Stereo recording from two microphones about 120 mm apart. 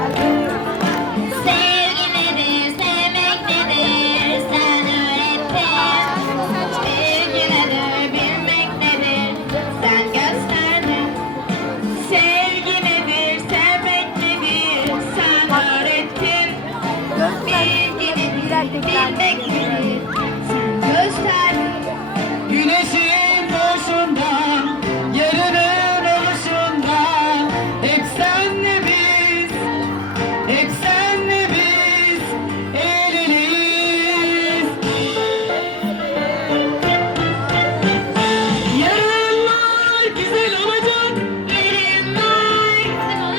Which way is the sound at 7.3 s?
45° right (ahead or behind).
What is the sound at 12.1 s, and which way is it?
Music, 50° right (ahead or behind).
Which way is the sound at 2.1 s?
50° right (ahead or behind).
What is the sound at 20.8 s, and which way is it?
Music, 40° right (ahead or behind).